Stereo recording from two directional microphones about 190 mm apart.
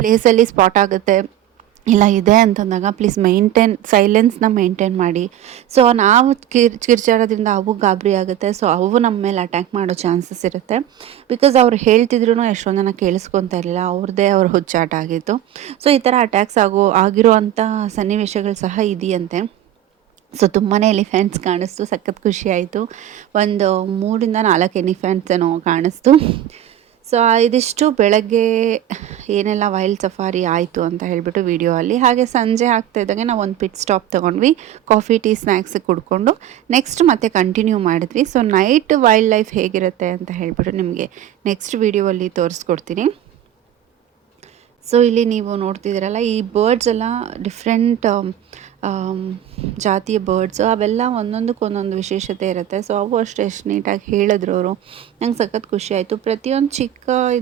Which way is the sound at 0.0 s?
45° right (ahead or behind).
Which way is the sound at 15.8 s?
30° right (ahead or behind).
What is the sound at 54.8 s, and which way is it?
Speech, 30° right (ahead or behind).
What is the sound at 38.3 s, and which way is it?
Speech, 40° right (ahead or behind).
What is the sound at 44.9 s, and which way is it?
Speech, 35° right (ahead or behind).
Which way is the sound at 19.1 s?
35° right (ahead or behind).